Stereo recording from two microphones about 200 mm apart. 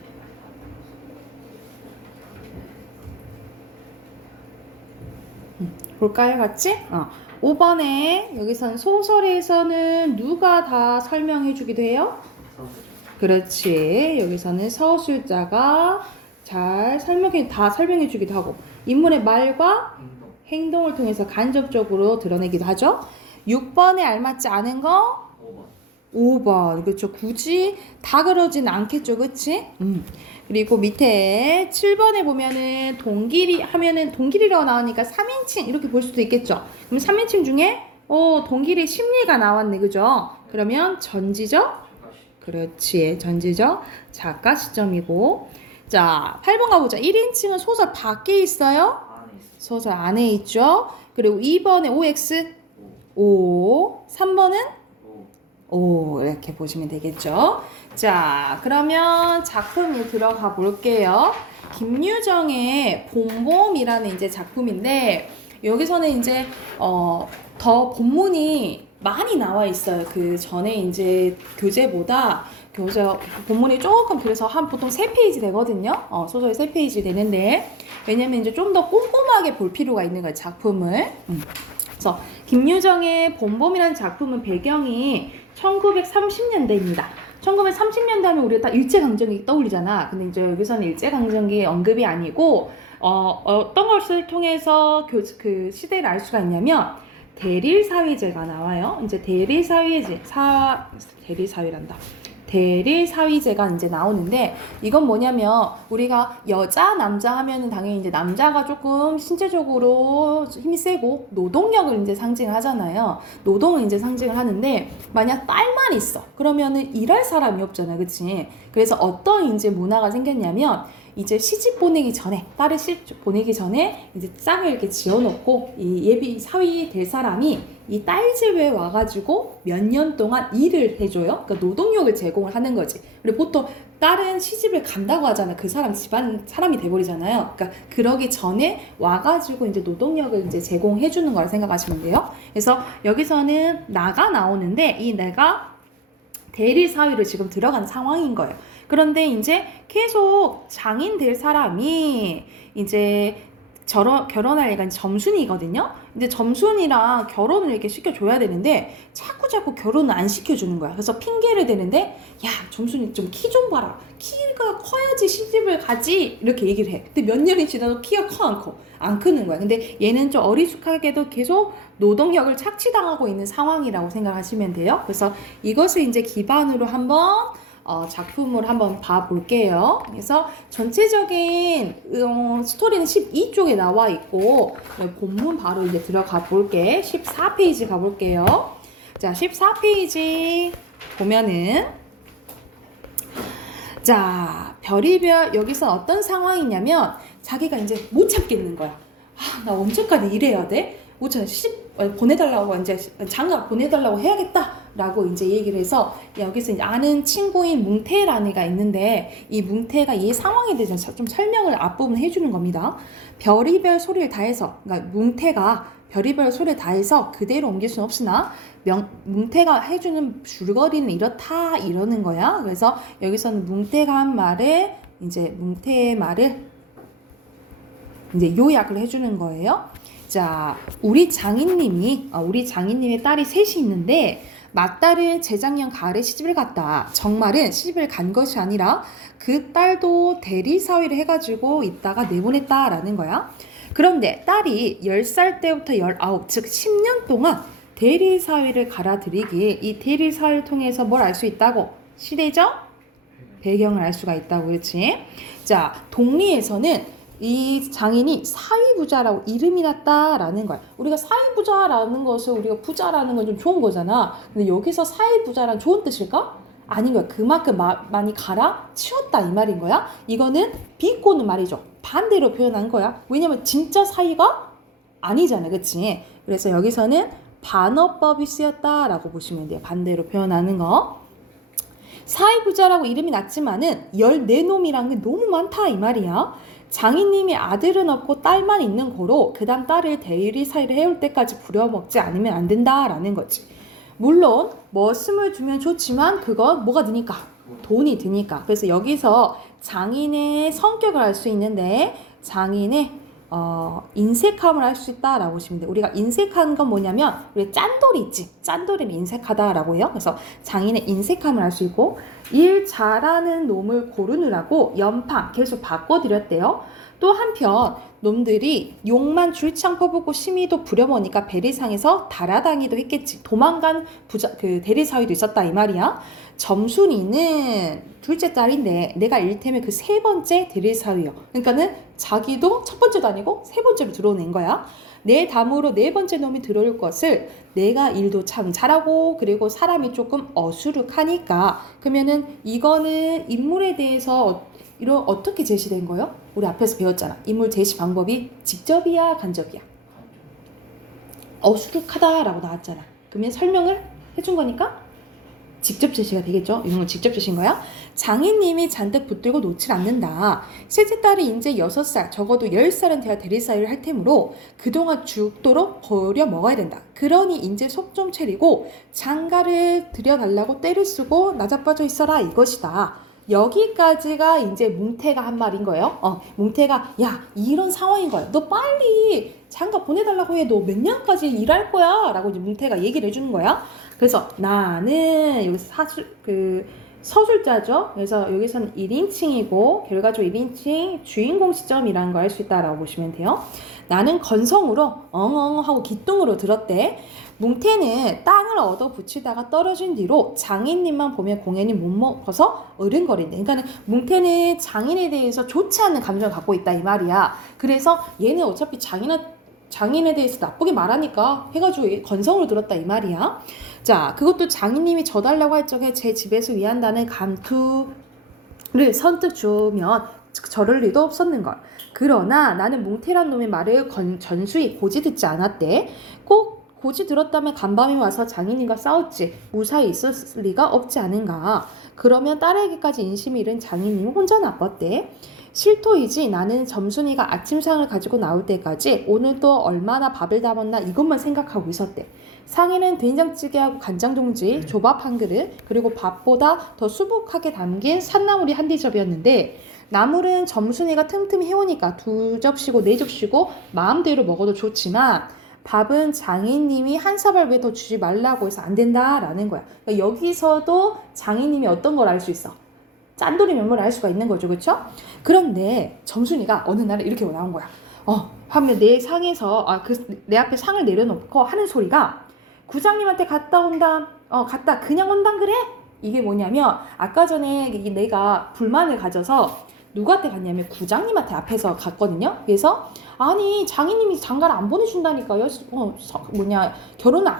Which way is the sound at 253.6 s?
30° right (ahead or behind).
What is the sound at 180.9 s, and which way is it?
Speech, 30° right (ahead or behind).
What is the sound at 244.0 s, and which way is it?
A woman's voice, 40° right (ahead or behind).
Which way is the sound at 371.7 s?
20° right (ahead or behind).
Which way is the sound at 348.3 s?
20° right (ahead or behind).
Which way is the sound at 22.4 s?
25° right (ahead or behind).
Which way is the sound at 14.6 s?
20° right (ahead or behind).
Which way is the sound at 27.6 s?
25° right (ahead or behind).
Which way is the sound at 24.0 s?
30° right (ahead or behind).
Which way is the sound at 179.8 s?
55° right (ahead or behind).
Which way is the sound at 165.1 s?
30° right (ahead or behind).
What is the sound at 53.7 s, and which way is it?
A woman's voice, 25° right (ahead or behind).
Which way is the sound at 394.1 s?
25° right (ahead or behind).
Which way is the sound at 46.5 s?
25° right (ahead or behind).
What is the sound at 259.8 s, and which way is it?
A woman's voice, 20° right (ahead or behind).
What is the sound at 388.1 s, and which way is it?
A woman's voice, 25° right (ahead or behind).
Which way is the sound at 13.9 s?
40° right (ahead or behind).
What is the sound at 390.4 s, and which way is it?
A woman's voice, 25° right (ahead or behind).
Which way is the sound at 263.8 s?
30° right (ahead or behind).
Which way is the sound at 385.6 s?
25° right (ahead or behind).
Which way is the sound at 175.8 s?
55° right (ahead or behind).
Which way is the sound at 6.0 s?
30° right (ahead or behind).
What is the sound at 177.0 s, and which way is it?
Speech, 30° right (ahead or behind).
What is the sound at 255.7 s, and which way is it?
A woman's voice, 25° right (ahead or behind).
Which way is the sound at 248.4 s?
25° right (ahead or behind).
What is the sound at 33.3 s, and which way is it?
A woman's voice, 25° right (ahead or behind).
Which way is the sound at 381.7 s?
25° right (ahead or behind).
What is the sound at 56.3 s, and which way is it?
A woman's voice, 25° right (ahead or behind).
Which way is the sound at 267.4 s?
20° right (ahead or behind).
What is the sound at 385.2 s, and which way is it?
Speech, 45° right (ahead or behind).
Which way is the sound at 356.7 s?
20° right (ahead or behind).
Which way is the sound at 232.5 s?
20° right (ahead or behind).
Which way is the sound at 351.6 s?
20° right (ahead or behind).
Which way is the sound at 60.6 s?
35° right (ahead or behind).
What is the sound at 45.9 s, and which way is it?
A woman's voice, 25° right (ahead or behind).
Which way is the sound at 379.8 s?
25° right (ahead or behind).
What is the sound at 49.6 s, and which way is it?
A woman's voice, 25° right (ahead or behind).